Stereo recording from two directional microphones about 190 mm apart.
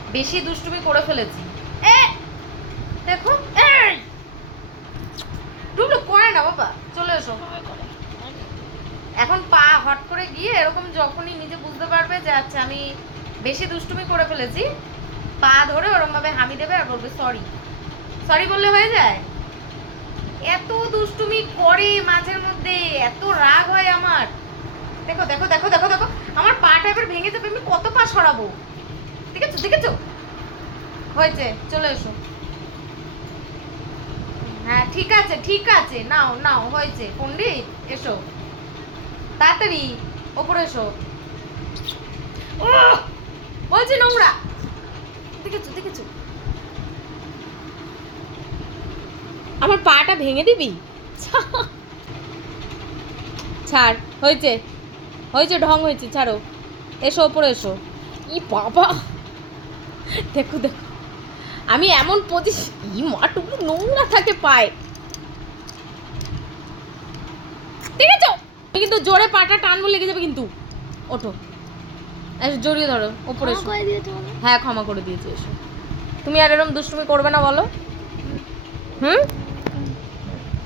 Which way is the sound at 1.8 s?
45° right (ahead or behind).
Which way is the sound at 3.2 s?
45° right (ahead or behind).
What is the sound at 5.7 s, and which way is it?
A woman's voice, 45° right (ahead or behind).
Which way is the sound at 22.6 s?
45° right (ahead or behind).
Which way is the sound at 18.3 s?
50° right (ahead or behind).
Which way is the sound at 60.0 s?
30° right (ahead or behind).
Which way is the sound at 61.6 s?
30° right (ahead or behind).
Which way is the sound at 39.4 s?
45° right (ahead or behind).